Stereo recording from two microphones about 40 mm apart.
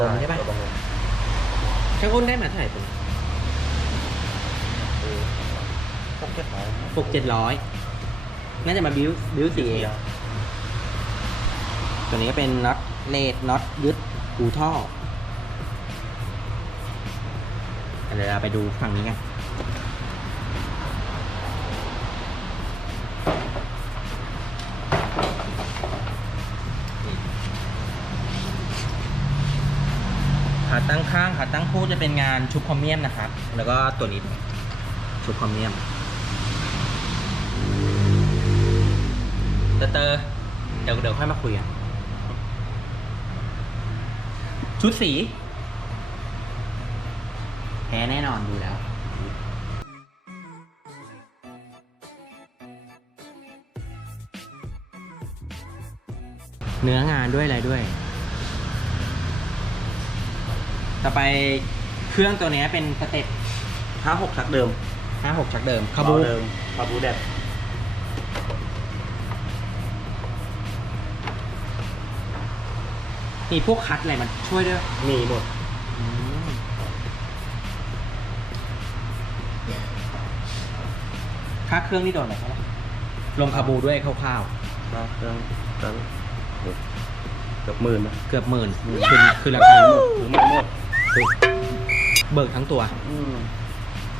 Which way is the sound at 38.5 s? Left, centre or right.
Centre.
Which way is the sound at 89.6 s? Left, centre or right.
Centre.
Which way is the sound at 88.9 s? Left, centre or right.
Centre.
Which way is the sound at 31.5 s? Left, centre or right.
Centre.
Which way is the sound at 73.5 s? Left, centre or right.
Centre.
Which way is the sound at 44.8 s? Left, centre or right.
Left.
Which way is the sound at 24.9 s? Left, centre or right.
Left.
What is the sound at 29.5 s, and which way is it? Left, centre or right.
Music, centre.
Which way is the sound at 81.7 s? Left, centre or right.
Centre.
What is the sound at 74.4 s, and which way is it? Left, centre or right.
Speech, left.